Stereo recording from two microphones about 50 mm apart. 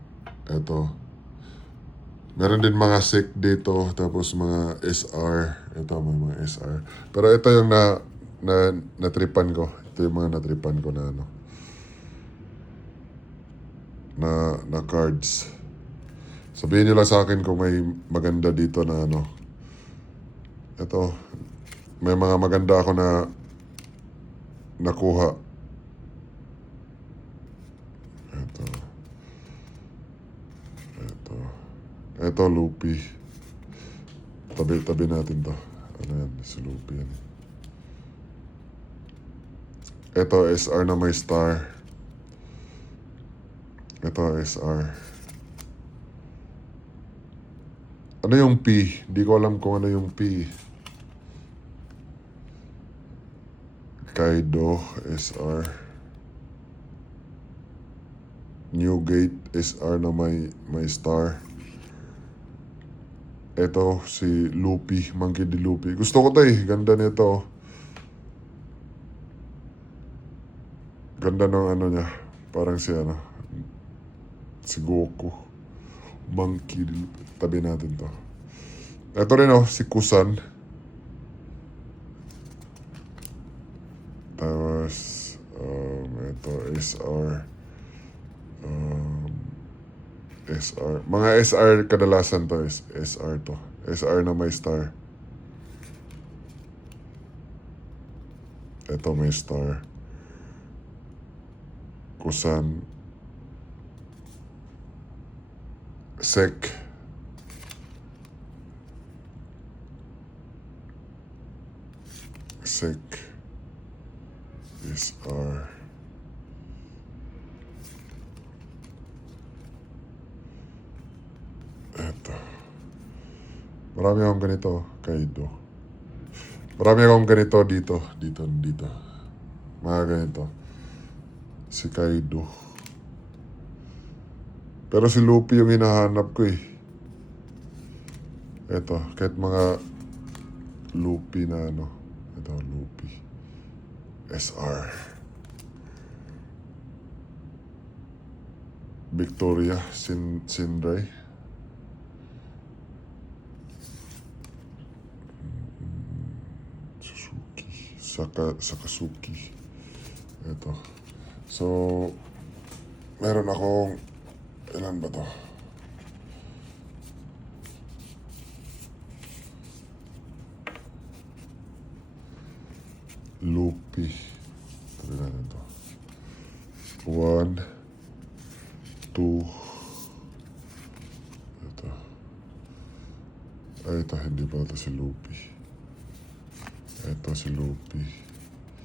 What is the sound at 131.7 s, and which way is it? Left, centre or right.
A man's voice, right.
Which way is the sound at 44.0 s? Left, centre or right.
Right.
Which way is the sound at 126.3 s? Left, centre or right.
Right.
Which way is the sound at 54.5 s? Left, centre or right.
Right.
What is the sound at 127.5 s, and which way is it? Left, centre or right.
Speech, right.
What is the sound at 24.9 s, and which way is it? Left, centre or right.
A man's voice, right.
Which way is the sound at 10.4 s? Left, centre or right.
Right.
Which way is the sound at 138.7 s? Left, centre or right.
Right.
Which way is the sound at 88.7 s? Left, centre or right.
Right.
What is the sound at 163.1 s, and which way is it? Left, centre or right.
A man's voice, right.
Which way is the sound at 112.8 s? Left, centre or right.
Right.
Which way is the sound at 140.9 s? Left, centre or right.
Right.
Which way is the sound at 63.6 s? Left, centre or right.
Right.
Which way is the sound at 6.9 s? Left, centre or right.
Right.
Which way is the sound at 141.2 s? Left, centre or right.
Right.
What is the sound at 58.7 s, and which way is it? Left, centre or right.
Speech, right.